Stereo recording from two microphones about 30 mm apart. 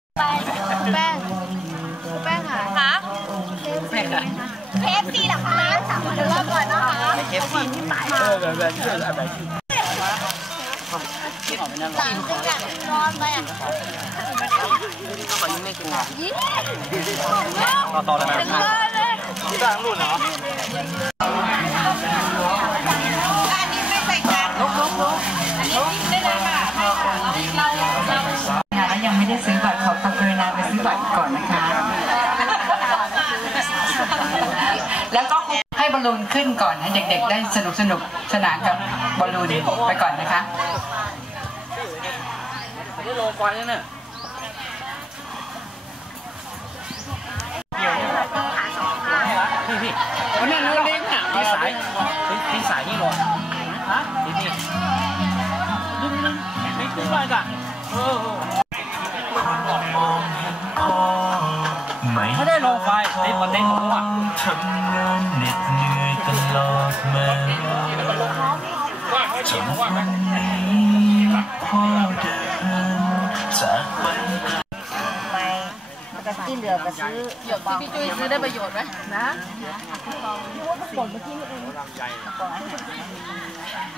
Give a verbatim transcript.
แป้งแป้งแป้งค่ะคะเคฟซีเคฟซีเหรอคะเดี๋ยวรอก่อนนะคะเคฟซีที่หมายเออแบบแบบที่อะไรที่ออกไปนั่นหรอร้อนไปอ่ะขอยิ่งไม่กินอ่ะต่อต่อเลยนะสร้างรุ่นเหรออันนี้ไม่ใส่จานลุกลุกลุกลุกได้เลยค่ะให้ค่ะเราเราแล้วยังไม่ได้ซื้อบัตรขอความกรุณาไปซื้อบัตรก่อนนะคะแล้วก็ให้บอลลูนขึ้นก่อนให้เด็กๆได้สนุกสนุกสนานกับบอลลูนไปก่อนนะคะนี่โลควายเนี่ยพี่พี่วันนั้นเราเล่นอ่ะพี่สายพี่สายนี่หรอฮะนี่นี่ดึงดึงไม่ขึ้นไปกันเออไม่ได้ลงไฟเต้นมาเต้นของอ่ะทำงานเหน็ดเหนื่อยตลอดมาจนวันนี้พ่อเดินจากไปไม่มันจะที่เหลือก็ซื้อหยดที่พี่จุ้ยซื้อได้ประโยชน์ไหมนะที่ว่าผลเมื่อกี้นี่เอง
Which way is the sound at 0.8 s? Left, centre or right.
Left.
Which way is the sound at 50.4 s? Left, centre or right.
Left.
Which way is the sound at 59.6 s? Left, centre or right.
Right.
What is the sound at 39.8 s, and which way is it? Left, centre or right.
A woman's voice, centre.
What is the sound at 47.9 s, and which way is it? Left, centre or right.
Music, centre.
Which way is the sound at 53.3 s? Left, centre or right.
Centre.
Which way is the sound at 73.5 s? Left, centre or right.
Left.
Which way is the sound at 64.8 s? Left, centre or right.
Left.